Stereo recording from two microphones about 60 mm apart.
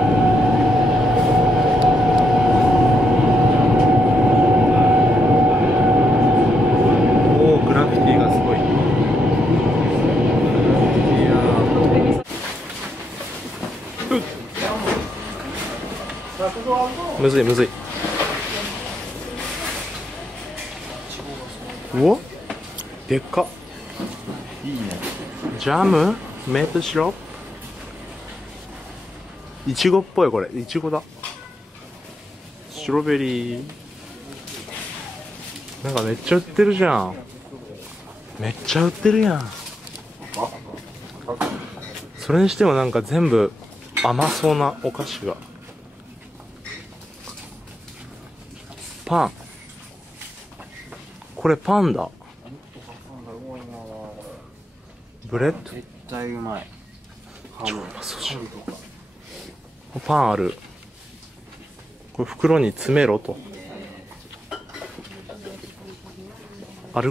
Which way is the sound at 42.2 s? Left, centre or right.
Centre.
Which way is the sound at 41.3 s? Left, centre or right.
Right.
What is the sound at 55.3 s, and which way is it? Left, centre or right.
Speech, centre.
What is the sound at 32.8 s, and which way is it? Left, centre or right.
Speech, centre.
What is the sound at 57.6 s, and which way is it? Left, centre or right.
Speech, centre.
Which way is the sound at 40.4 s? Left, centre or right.
Right.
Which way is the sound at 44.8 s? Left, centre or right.
Centre.